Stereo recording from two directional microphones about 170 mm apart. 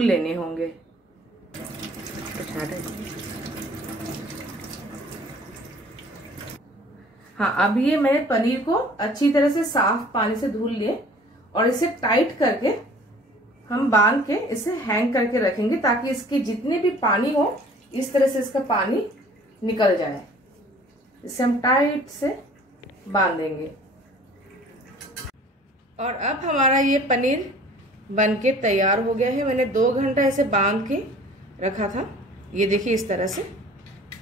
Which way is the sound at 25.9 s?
45° right (ahead or behind).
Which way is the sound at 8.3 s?
20° left (ahead or behind).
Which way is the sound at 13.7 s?
20° left (ahead or behind).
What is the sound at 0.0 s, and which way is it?
A woman's voice, centre (ahead or behind).